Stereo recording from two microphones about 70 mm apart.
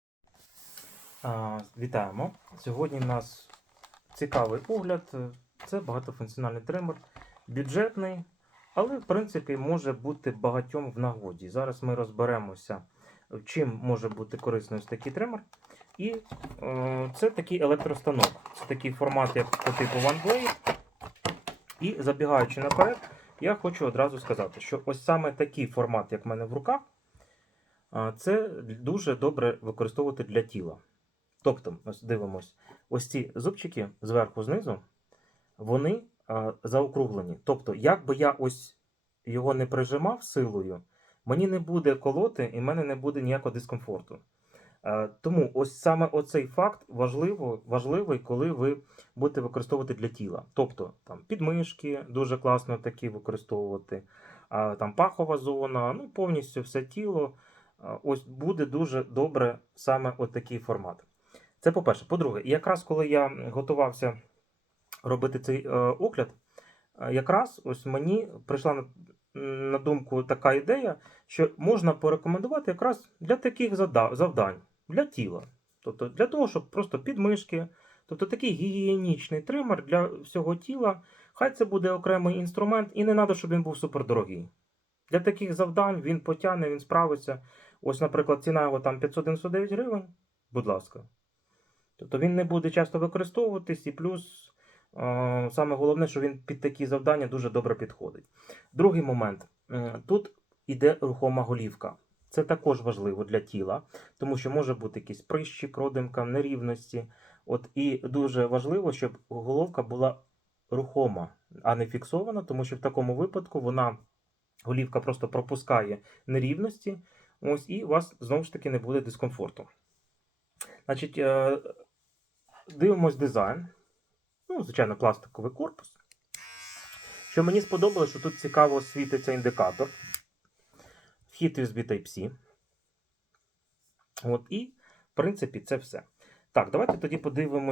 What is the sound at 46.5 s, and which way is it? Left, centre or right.
Speech, left.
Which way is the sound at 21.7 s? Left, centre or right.
Centre.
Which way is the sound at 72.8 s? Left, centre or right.
Centre.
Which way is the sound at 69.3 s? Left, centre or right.
Centre.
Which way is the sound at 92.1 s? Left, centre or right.
Centre.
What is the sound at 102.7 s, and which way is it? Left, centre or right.
Speech, centre.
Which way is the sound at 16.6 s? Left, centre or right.
Centre.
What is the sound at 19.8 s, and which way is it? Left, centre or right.
Speech, left.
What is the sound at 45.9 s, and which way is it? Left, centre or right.
Speech, centre.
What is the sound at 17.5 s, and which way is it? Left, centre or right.
Speech, centre.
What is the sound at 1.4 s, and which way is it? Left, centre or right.
Speech, centre.